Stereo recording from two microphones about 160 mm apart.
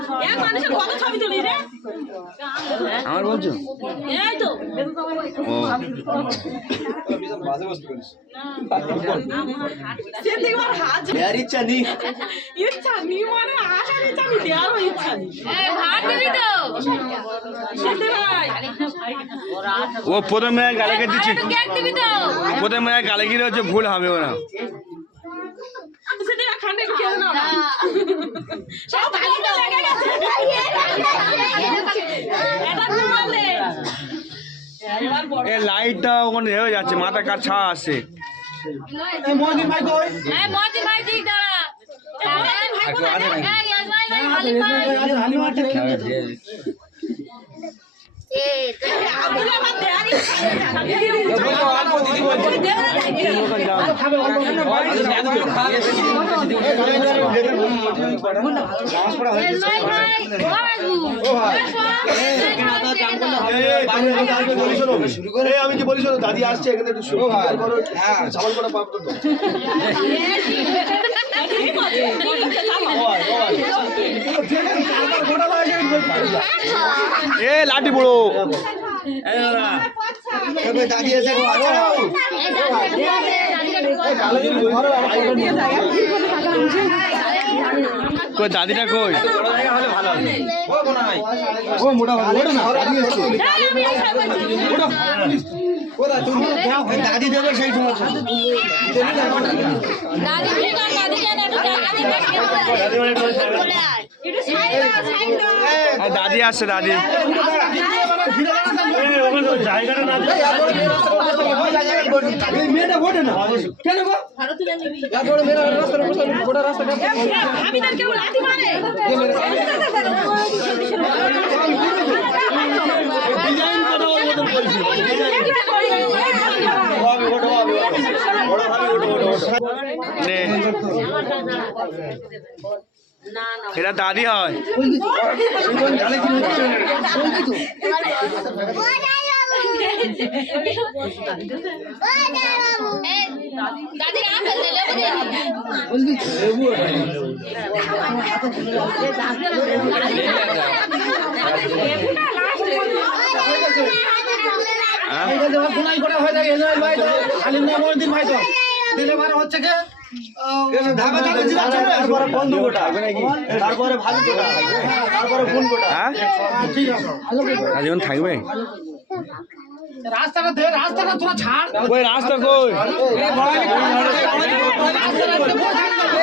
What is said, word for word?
আমার বলছো ইচ্ছা নেই ইচ্ছা নেই মানে আসার ইচ্ছা নেই দেওয়ার ইচ্ছা নেই ও প্রথমে গালে কেটে দিচ্ছি প্রথমে গালে গিয়ে হচ্ছে ভুল হবে ওরা লাইটটা ওখানে হয়ে যাচ্ছে মাথা কার ছা আসছে আমি কি বলি শোনো দাদি আসছে এখানে একটু শুরু করো সাবান করা পাপ করো এ লাঠি বড় দাদি এসে কই দাদিটা কই ও মোটা দাদি দেবে সেই সময় দাদি আসছে দাদি জায়গাটা না মেয়েটা ভোটে না কেন গো এরা দাদি হয় হচ্ছে কে বন্ধু গোটা তারপরে ভালো গোটা তারপরে ফোন গোটা ঠিক আছে আজীবন থাকবে রাস্তাটা দে রাস্তাটা তোরা ছাড় ওই রাস্তা কই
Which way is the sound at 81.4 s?
45° right (ahead or behind).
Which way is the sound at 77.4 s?
5° left (ahead or behind).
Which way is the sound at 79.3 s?
90° right.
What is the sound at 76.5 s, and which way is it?
A child's voice, 25° right (ahead or behind).